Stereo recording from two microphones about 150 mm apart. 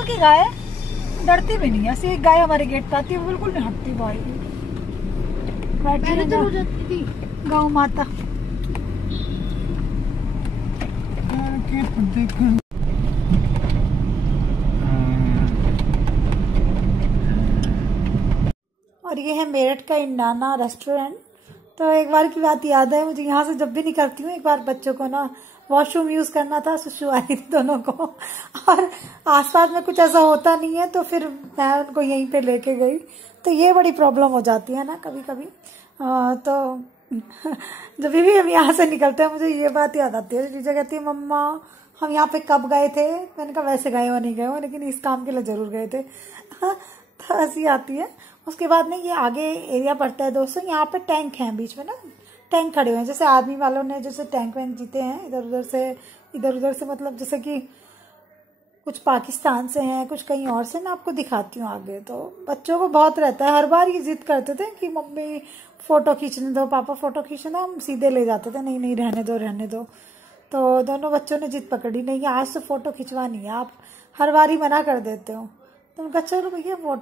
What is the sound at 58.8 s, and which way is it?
A woman's voice, 20° right (ahead or behind).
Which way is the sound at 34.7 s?
20° right (ahead or behind).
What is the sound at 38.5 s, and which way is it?
A woman's voice, 15° right (ahead or behind).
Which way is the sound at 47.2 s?
15° right (ahead or behind).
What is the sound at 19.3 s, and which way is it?
A woman's voice, 20° right (ahead or behind).